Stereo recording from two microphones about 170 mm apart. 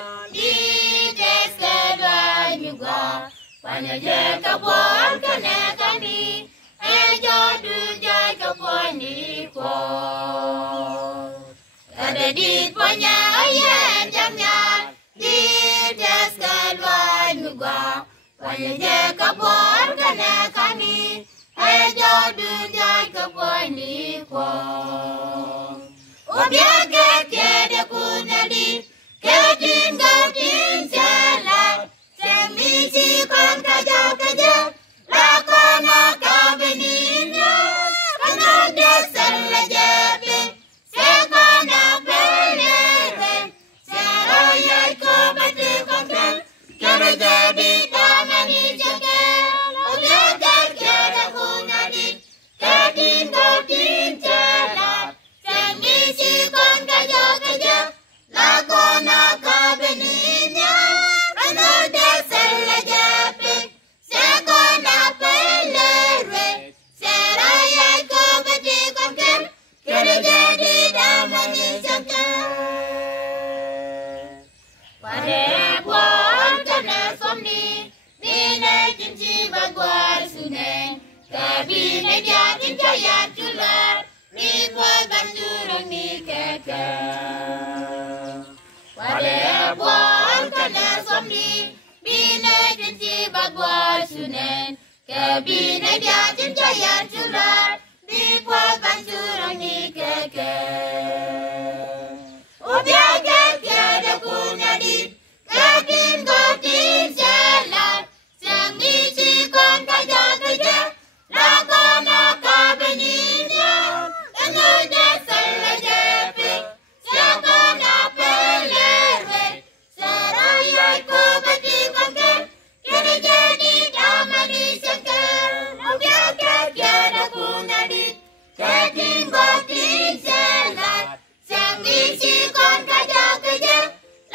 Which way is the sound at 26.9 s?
10° right (ahead or behind).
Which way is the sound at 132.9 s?
10° left (ahead or behind).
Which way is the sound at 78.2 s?
30° left (ahead or behind).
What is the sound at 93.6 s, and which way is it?
Choir, 5° left (ahead or behind).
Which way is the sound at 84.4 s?
50° left (ahead or behind).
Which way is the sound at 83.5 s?
50° left (ahead or behind).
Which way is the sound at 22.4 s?
15° left (ahead or behind).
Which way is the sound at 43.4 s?
15° left (ahead or behind).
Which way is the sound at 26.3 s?
20° right (ahead or behind).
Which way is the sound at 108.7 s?
25° left (ahead or behind).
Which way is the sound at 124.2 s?
25° left (ahead or behind).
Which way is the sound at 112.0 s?
30° left (ahead or behind).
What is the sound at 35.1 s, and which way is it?
Choir, 20° left (ahead or behind).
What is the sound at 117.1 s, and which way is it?
Choir, 30° left (ahead or behind).